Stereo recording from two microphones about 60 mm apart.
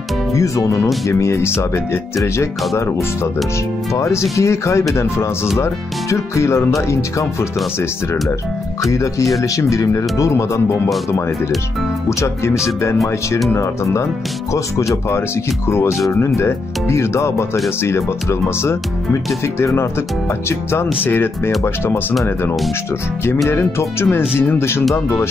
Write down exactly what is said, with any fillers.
yüz onunu gemiye isabet ettirecek kadar ustadır. Paris ikiyi kaybeden Fransızlar Türk kıyılarında intikam fırtınası estirirler. Kıyıdaki yerleşim birimleri durmadan bombardıman edilir. Uçak gemisi Ben Maicher'in ardından koskoca Paris iki kruvazörünün de bir dağ bataryası ile batırılması müttefiklerin artık açıktan seyretmeye başlamasına neden olmuştur. Gemilerin topçu menzilinin dışından dolaşan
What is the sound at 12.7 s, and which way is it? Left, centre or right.
Speech, left.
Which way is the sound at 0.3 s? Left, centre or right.
Left.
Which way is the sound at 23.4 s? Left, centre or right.
Left.